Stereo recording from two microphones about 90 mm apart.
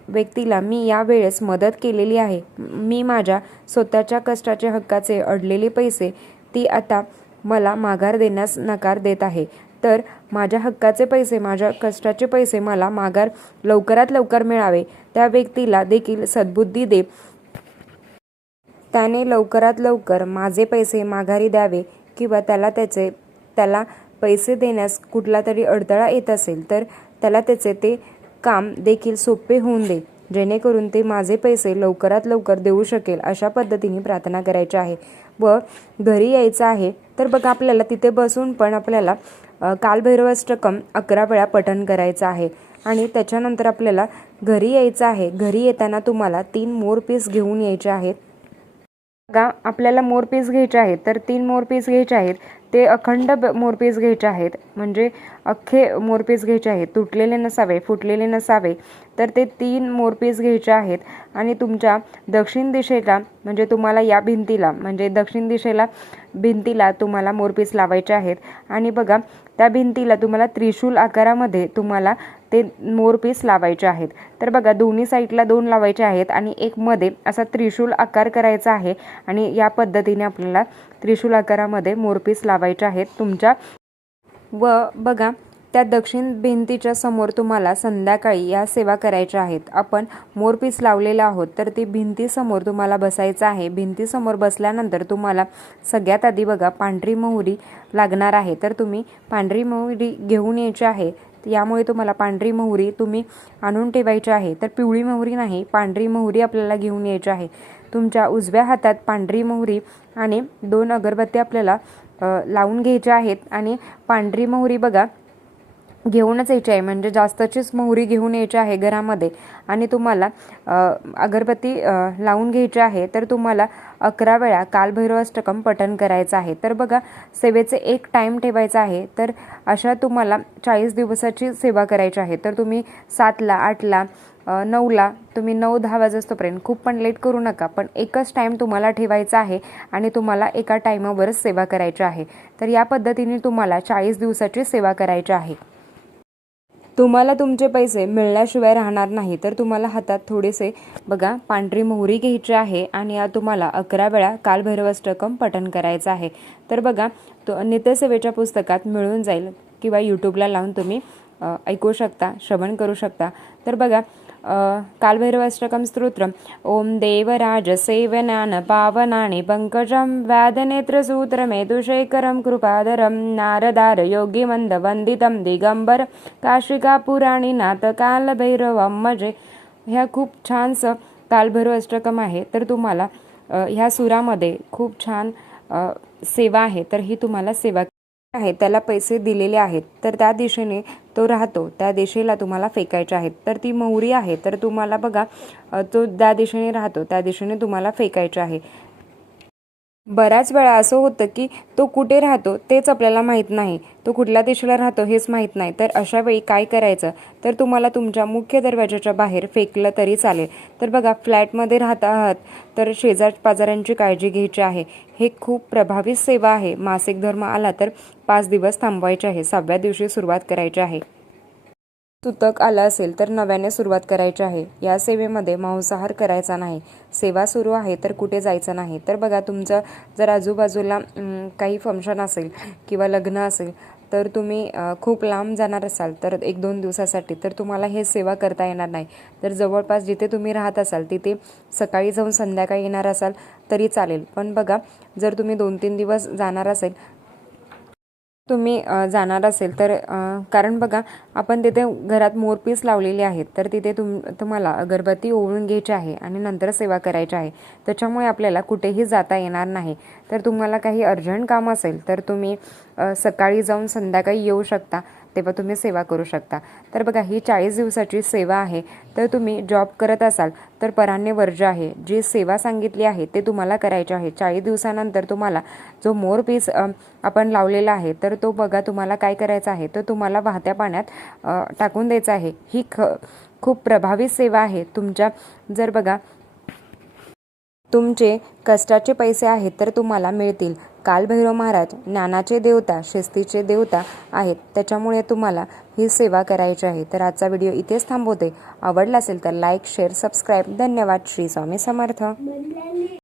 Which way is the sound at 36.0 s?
30° right (ahead or behind).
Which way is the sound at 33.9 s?
35° right (ahead or behind).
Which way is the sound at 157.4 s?
40° right (ahead or behind).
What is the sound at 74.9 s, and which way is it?
A woman's voice, 10° right (ahead or behind).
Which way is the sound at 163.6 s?
50° right (ahead or behind).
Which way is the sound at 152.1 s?
55° right (ahead or behind).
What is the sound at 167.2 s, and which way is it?
A woman's voice, 55° right (ahead or behind).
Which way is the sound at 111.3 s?
40° right (ahead or behind).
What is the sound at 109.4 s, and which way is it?
A woman's voice, 25° right (ahead or behind).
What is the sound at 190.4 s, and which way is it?
A woman's voice, 50° left (ahead or behind).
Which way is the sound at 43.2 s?
20° right (ahead or behind).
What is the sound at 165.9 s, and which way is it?
Speech, 55° right (ahead or behind).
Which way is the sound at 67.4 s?
15° right (ahead or behind).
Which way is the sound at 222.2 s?
35° right (ahead or behind).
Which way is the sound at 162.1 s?
50° right (ahead or behind).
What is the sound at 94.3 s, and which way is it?
A woman's voice, 40° right (ahead or behind).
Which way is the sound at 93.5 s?
55° right (ahead or behind).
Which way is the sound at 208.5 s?
40° right (ahead or behind).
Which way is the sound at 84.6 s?
55° right (ahead or behind).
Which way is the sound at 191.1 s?
35° right (ahead or behind).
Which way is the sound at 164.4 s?
35° right (ahead or behind).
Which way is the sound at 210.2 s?
35° right (ahead or behind).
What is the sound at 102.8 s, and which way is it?
A woman's voice, 45° right (ahead or behind).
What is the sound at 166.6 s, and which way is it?
A woman's voice, 30° right (ahead or behind).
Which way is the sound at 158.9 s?
45° right (ahead or behind).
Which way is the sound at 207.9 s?
20° right (ahead or behind).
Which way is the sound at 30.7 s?
20° right (ahead or behind).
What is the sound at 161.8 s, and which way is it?
A woman's voice, 40° right (ahead or behind).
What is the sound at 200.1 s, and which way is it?
A woman's voice, 55° right (ahead or behind).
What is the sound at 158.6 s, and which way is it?
A woman's voice, 60° right (ahead or behind).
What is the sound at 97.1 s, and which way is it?
Speech, 25° right (ahead or behind).